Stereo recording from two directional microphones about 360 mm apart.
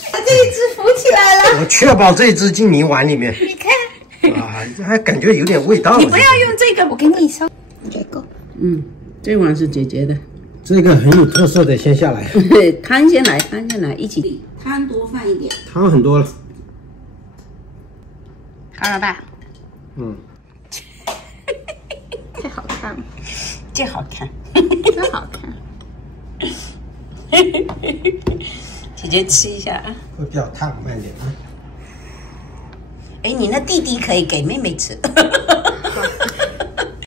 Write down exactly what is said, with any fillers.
把这一只浮起来了。我确保这一只进你碗里面。你看，啊，还感觉有点味道。你不要用这个，我给你烧。这个，嗯，这碗是姐姐的。这个很有特色的，先下来。汤先来，汤先来，一起。汤多放一点。汤很多了。好了吧？嗯。太好看了，这好看，真好看。姐姐吃一下啊，会比较烫，慢点啊。哎，你那弟弟可以给妹妹吃。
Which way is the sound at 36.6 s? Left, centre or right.
Centre.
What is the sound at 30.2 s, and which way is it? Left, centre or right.
A man's voice, centre.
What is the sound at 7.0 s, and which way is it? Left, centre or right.
A woman's voice, left.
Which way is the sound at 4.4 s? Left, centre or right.
Centre.